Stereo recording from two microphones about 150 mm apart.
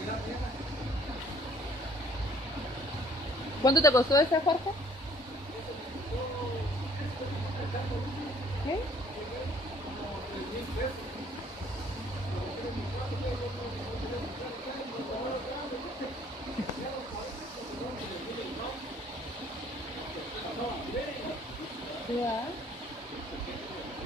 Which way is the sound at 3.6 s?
25° left (ahead or behind).